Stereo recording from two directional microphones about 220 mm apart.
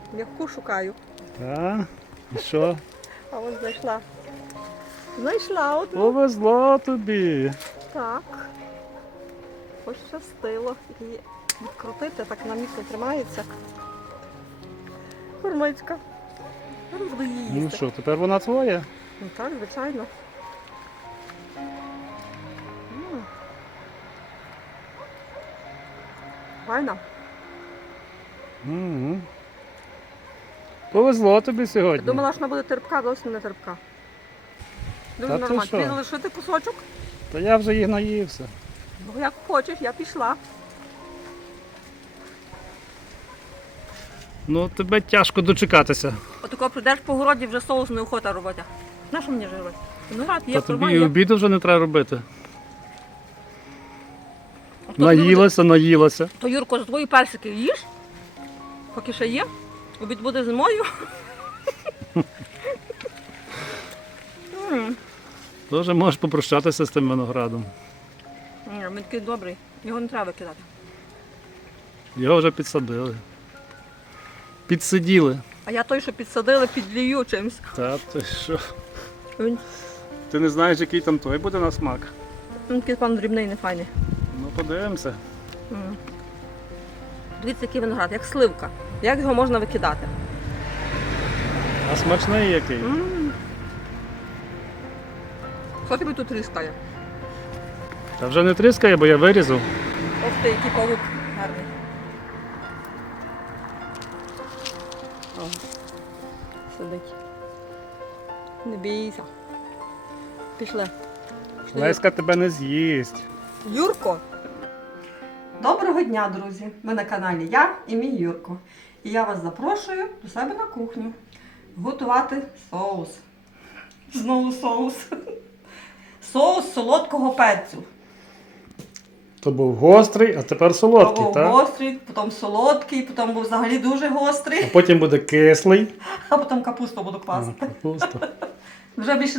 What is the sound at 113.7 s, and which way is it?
Speech, 10° right (ahead or behind).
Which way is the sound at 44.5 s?
5° left (ahead or behind).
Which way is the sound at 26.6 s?
10° right (ahead or behind).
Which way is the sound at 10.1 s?
15° right (ahead or behind).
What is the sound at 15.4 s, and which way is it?
Speech, 10° right (ahead or behind).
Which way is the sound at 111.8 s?
5° left (ahead or behind).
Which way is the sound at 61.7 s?
Centre (ahead or behind).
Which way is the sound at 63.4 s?
Centre (ahead or behind).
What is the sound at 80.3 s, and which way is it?
Speech, 10° right (ahead or behind).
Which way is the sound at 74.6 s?
Centre (ahead or behind).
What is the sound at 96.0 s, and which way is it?
Speech, 15° right (ahead or behind).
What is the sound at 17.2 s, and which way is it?
Speech, 10° right (ahead or behind).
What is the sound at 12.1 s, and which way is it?
Speech, 15° right (ahead or behind).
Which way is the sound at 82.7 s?
10° left (ahead or behind).